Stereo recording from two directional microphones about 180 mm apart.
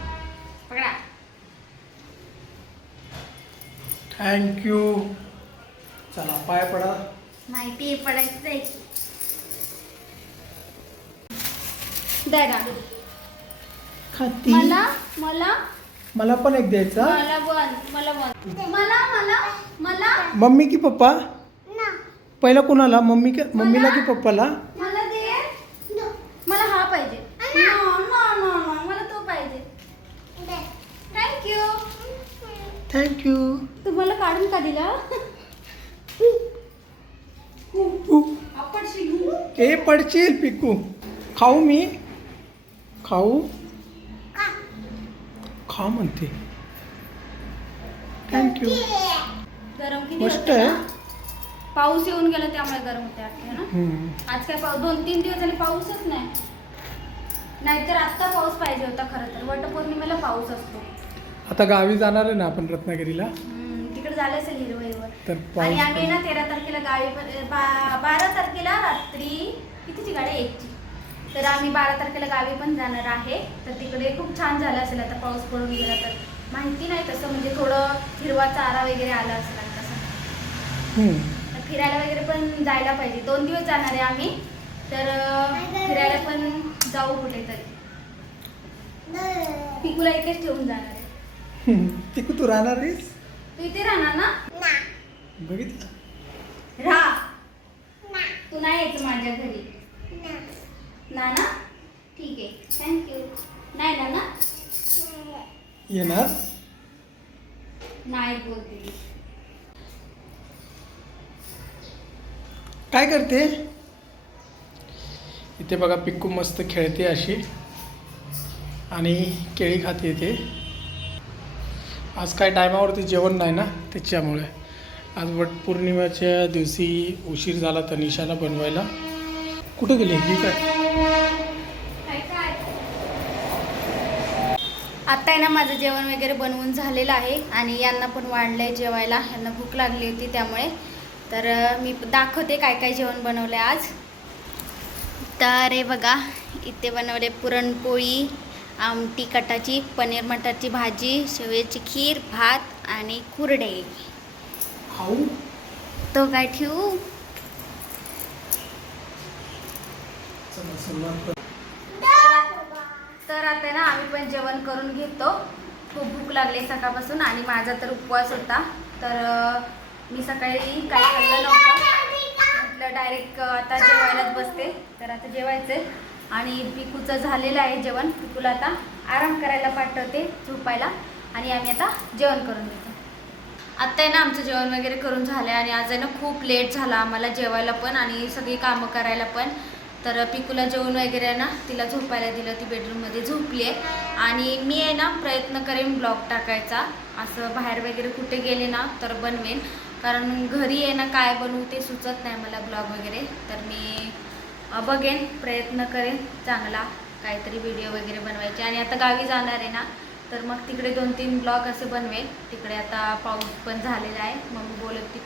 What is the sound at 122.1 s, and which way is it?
A woman's voice, 5° right (ahead or behind).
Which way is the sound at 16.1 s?
5° right (ahead or behind).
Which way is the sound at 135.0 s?
10° right (ahead or behind).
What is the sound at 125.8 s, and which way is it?
A woman's voice, 15° right (ahead or behind).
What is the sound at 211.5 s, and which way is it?
A woman's voice, 5° right (ahead or behind).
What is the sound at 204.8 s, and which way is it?
A woman's voice, 10° right (ahead or behind).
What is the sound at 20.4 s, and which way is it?
A woman's voice, 15° right (ahead or behind).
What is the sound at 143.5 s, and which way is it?
A woman's voice, 20° right (ahead or behind).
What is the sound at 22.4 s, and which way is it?
A woman's voice, 5° right (ahead or behind).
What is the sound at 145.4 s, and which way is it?
A woman's voice, centre (ahead or behind).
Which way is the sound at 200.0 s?
5° right (ahead or behind).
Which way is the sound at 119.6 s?
5° right (ahead or behind).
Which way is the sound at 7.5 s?
15° right (ahead or behind).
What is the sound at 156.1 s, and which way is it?
A woman's voice, 10° right (ahead or behind).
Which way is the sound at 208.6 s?
5° right (ahead or behind).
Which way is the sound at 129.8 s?
40° right (ahead or behind).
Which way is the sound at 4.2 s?
5° left (ahead or behind).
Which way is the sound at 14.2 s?
Centre (ahead or behind).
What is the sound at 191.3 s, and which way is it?
A woman's voice, 5° right (ahead or behind).